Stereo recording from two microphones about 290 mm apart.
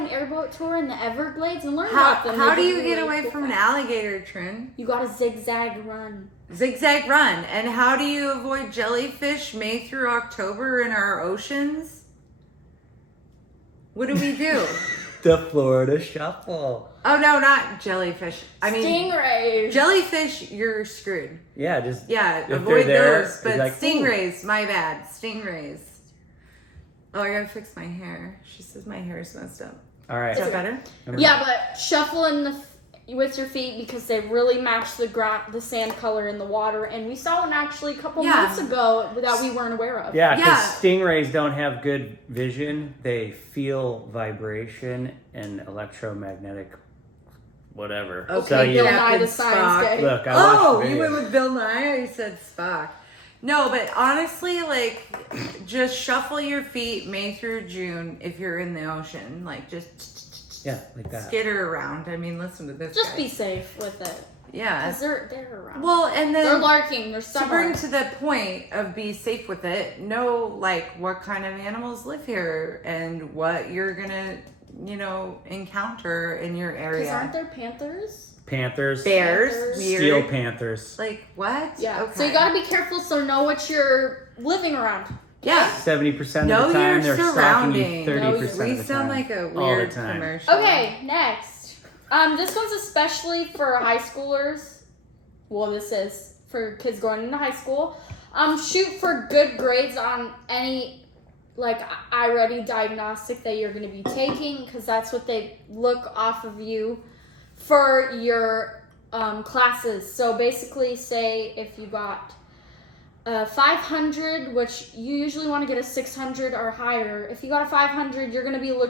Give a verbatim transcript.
an airboat tour in the Everglades and learn how, about them. How do you get away from an alligator, Trin? You gotta zigzag run. Zigzag run. And how do you avoid jellyfish May through October in our oceans? What do we do? The Florida Shuffle. Oh, no, not jellyfish. I mean, stingrays. Jellyfish, you're screwed. Yeah, just yeah, avoid there, those. But like, stingrays, ooh. My bad. Stingrays. Oh, I gotta fix my hair. She says my hair is messed up. All right. Is that better? Yeah, but shuffle in the with your feet because they really match the gra- the sand color in the water, and we saw one actually a couple yeah. months ago that we weren't aware of. Yeah, because yeah. stingrays don't have good vision. They feel vibration and electromagnetic whatever. Okay, so Bill Nye the Science Guy. Look, I oh, watched the you went with Bill Nye or you said Spock? No, but honestly, like, just shuffle your feet May through June if you're in the ocean. Like, just yeah, like that. Skitter around. I mean, listen to this. Just guy. Be safe with it. Yeah. Because they're, they're around. Well, and then... They're larking. They're somewhere. To bring to the point of be safe with it, know, like, what kind of animals live here and what you're going to, you know, encounter in your area. Because aren't there panthers? Panthers, bears, panthers. Steel panthers. Like what? Yeah. Okay. So you gotta be careful. So know what you're living around. Yeah. Seventy percent of the time they're stalking you. Thirty percent of the time. We sound like a weird commercial. Okay, next. Um, this one's especially for high schoolers. Well, this is for kids going into high school. Um, shoot for good grades on any like iReady diagnostic that you're going to be taking because that's what they look off of you. For your um, classes. So basically, say if you got uh, five hundred, which you usually want to get a six hundred or higher. If you got a five hundred, you're going to be looking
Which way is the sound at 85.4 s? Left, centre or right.
Centre.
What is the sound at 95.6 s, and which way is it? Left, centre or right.
A woman's voice, centre.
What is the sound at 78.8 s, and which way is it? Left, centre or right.
Speech, centre.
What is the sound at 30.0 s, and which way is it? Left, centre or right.
A woman's voice, centre.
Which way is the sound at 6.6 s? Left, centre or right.
Centre.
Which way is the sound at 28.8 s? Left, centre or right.
Centre.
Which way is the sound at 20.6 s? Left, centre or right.
Centre.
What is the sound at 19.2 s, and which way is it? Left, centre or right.
A woman's voice, centre.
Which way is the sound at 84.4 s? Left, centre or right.
Centre.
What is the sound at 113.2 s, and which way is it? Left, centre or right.
A woman's voice, centre.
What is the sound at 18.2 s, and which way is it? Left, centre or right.
Speech, centre.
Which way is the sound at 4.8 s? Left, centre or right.
Centre.